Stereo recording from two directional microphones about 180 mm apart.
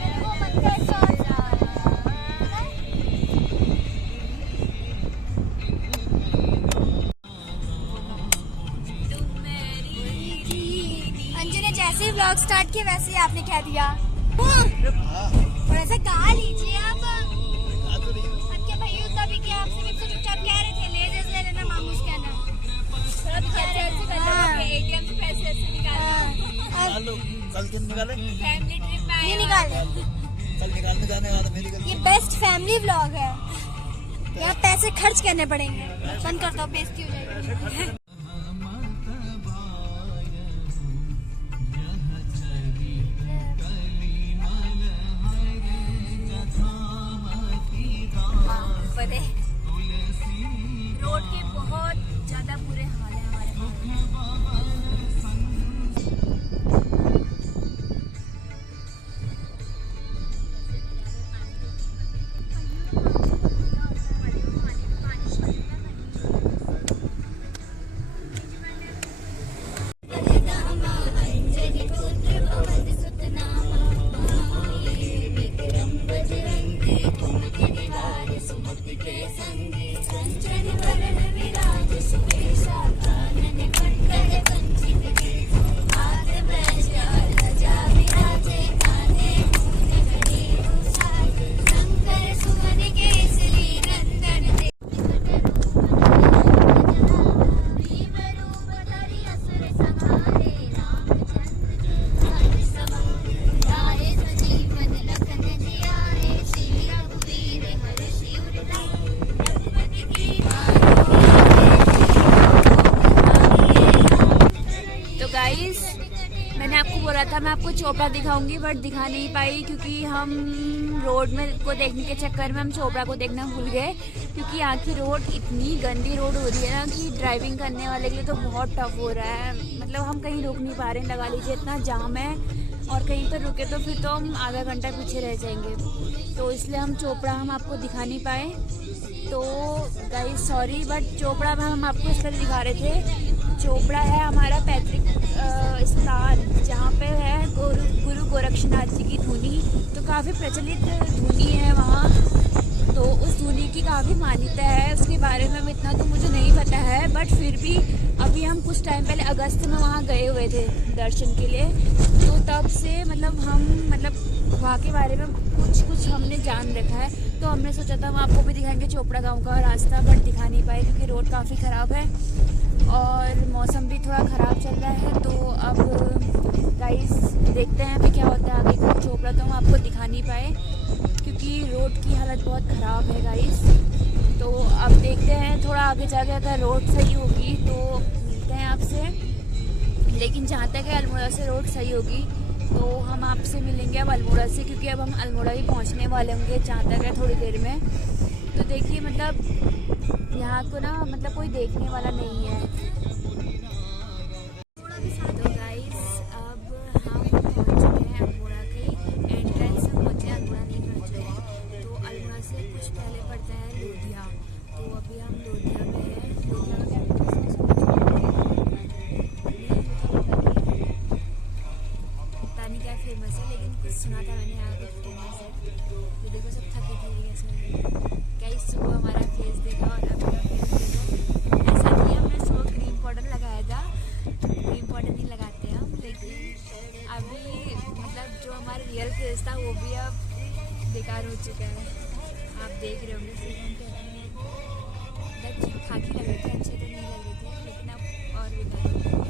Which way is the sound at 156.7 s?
10° right (ahead or behind).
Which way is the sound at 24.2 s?
60° right (ahead or behind).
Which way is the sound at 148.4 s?
5° right (ahead or behind).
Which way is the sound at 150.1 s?
10° right (ahead or behind).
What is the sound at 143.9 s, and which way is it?
Speech, centre (ahead or behind).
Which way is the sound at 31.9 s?
25° right (ahead or behind).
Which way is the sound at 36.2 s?
20° right (ahead or behind).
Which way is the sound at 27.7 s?
30° right (ahead or behind).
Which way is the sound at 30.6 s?
55° right (ahead or behind).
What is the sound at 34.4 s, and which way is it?
Speech, 20° right (ahead or behind).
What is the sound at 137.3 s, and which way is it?
Speech, 15° right (ahead or behind).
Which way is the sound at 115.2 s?
Centre (ahead or behind).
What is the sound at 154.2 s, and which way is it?
Speech, 10° right (ahead or behind).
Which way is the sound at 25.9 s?
35° right (ahead or behind).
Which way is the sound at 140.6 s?
15° right (ahead or behind).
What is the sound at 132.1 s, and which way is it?
Speech, 5° right (ahead or behind).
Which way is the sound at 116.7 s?
10° right (ahead or behind).